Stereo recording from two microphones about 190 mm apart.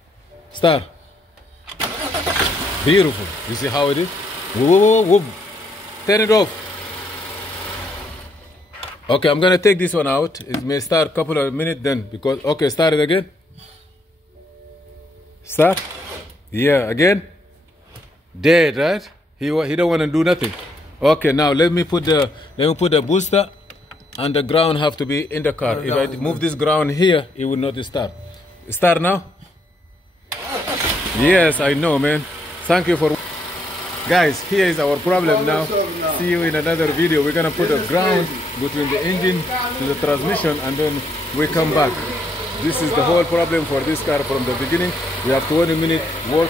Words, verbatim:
Star. Beautiful. You see how it is? Whoa, whoa, whoa, whoa. Turn it off. Okay, I'm gonna take this one out. It may start a couple of minutes then because okay, start it again. Start. Yeah, again. Dead, right? He he don't want to do nothing. Okay, now let me put the let me put the booster, and the ground have to be in the car. No, if no, I move this ground here, it will not start. Start now. Yes, I know, man. Thank you for. Guys, here is our problem now. See you in another video. We're gonna put a ground between the engine to the transmission, and then we come back. This is the whole problem for this car from the beginning. We have twenty minutes work.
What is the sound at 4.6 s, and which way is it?
A man's voice, 40° left (ahead or behind).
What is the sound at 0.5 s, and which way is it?
Speech, 25° left (ahead or behind).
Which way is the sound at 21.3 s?
20° left (ahead or behind).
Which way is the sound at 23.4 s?
35° left (ahead or behind).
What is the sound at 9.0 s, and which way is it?
Speech, 25° left (ahead or behind).